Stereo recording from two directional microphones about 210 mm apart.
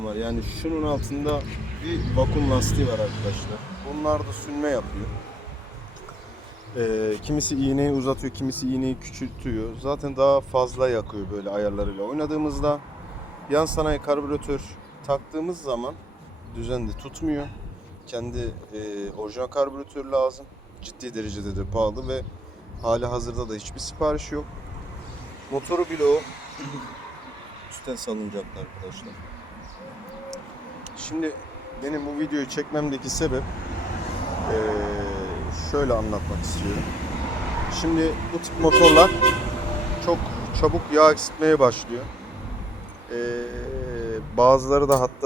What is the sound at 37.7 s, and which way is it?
Speech, 15° left (ahead or behind).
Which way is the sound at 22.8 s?
Centre (ahead or behind).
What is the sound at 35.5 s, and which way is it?
Vehicle, 15° left (ahead or behind).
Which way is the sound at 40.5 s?
5° left (ahead or behind).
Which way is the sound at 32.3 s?
20° left (ahead or behind).